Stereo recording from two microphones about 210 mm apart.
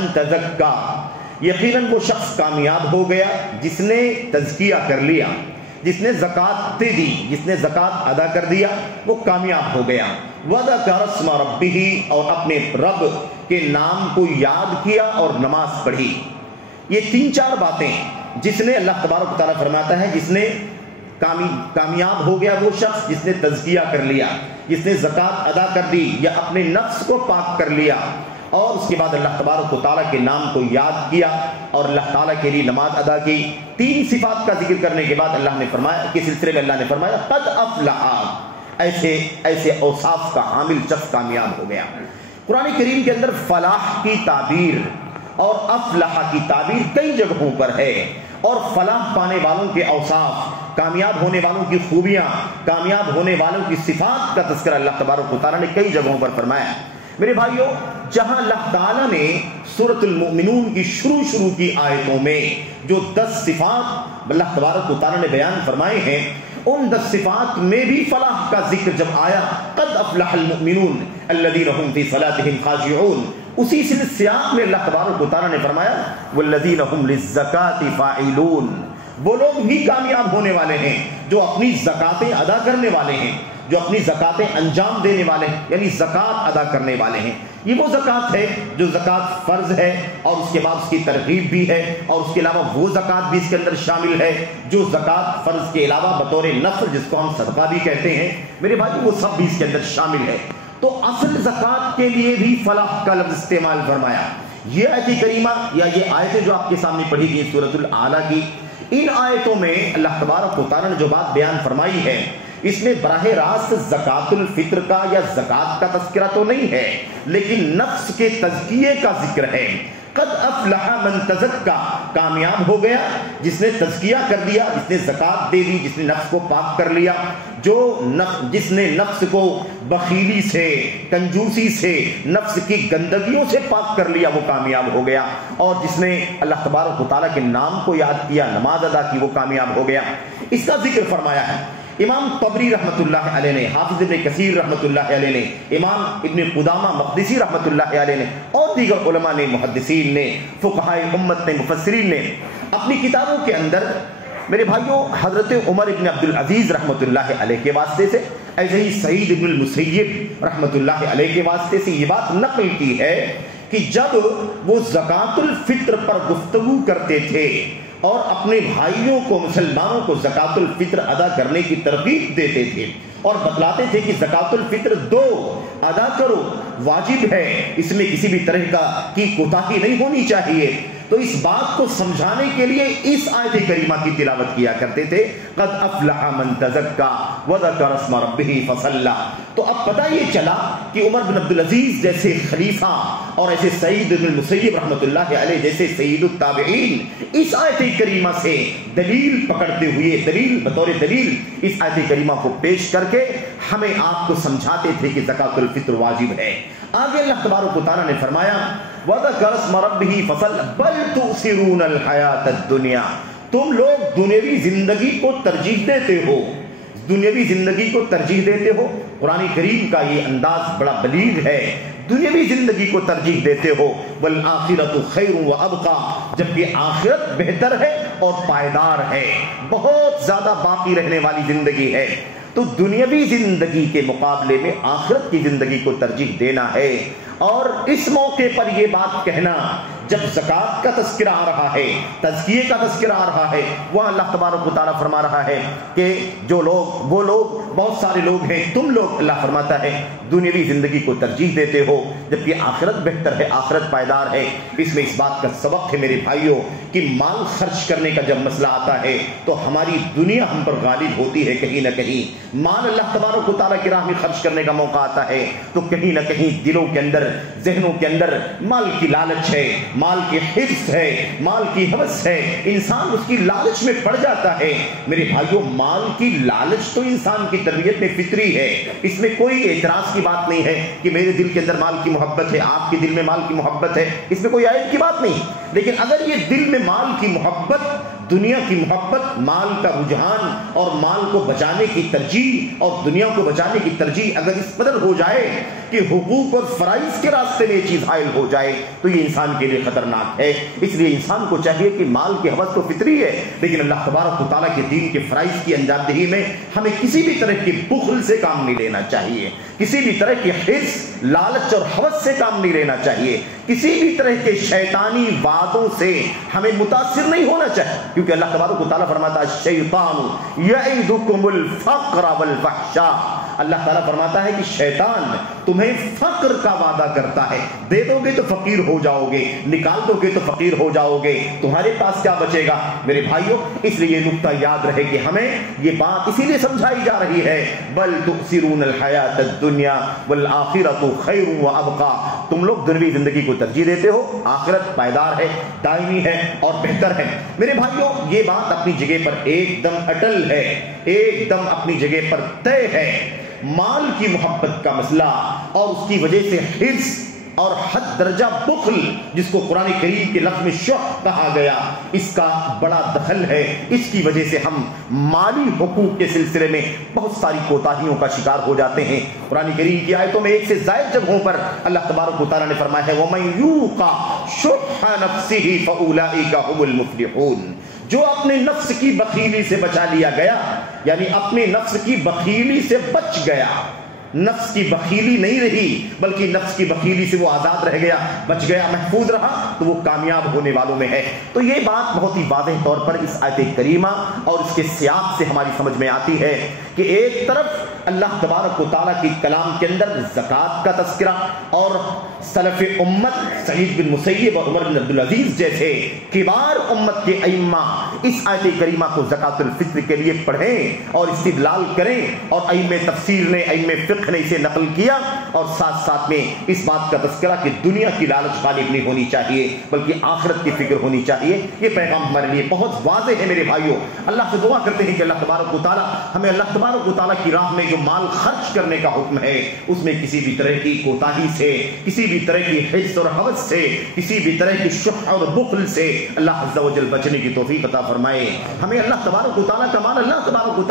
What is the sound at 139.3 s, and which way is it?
A man's voice, 60° right (ahead or behind).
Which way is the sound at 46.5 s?
45° right (ahead or behind).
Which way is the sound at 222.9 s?
60° right (ahead or behind).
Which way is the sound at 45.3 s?
50° right (ahead or behind).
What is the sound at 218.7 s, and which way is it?
A man's voice, 45° right (ahead or behind).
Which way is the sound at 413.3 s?
60° right (ahead or behind).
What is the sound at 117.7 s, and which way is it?
A man's voice, 55° right (ahead or behind).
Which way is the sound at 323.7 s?
50° right (ahead or behind).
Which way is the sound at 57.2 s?
65° right (ahead or behind).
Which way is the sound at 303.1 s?
65° right (ahead or behind).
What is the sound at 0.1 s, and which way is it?
A man's voice, 50° right (ahead or behind).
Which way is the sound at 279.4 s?
55° right (ahead or behind).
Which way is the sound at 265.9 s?
60° right (ahead or behind).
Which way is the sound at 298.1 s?
60° right (ahead or behind).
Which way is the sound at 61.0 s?
50° right (ahead or behind).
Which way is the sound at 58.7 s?
45° right (ahead or behind).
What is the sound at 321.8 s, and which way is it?
A man's voice, 60° right (ahead or behind).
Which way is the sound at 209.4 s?
45° right (ahead or behind).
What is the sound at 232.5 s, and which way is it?
A man's voice, 55° right (ahead or behind).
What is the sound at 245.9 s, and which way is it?
A man's voice, 65° right (ahead or behind).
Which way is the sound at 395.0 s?
60° right (ahead or behind).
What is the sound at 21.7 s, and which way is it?
A man's voice, 50° right (ahead or behind).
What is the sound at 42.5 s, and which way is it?
A man's voice, 45° right (ahead or behind).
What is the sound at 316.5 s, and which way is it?
A man's voice, 55° right (ahead or behind).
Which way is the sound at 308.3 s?
50° right (ahead or behind).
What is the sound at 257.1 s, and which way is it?
A man's voice, 45° right (ahead or behind).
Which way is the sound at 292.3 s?
45° right (ahead or behind).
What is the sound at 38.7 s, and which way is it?
A man's voice, 50° right (ahead or behind).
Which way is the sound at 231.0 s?
55° right (ahead or behind).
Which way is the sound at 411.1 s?
55° right (ahead or behind).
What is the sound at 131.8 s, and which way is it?
A man's voice, 50° right (ahead or behind).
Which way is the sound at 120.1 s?
45° right (ahead or behind).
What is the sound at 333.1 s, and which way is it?
A man's voice, 50° right (ahead or behind).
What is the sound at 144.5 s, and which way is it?
A man's voice, 45° right (ahead or behind).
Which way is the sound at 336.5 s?
50° right (ahead or behind).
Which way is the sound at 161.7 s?
50° right (ahead or behind).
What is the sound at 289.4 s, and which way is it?
A man's voice, 45° right (ahead or behind).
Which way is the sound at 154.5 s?
60° right (ahead or behind).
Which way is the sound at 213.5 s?
40° right (ahead or behind).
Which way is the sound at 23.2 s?
50° right (ahead or behind).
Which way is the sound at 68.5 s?
45° right (ahead or behind).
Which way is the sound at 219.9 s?
55° right (ahead or behind).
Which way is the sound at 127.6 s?
45° right (ahead or behind).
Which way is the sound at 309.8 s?
50° right (ahead or behind).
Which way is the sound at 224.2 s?
50° right (ahead or behind).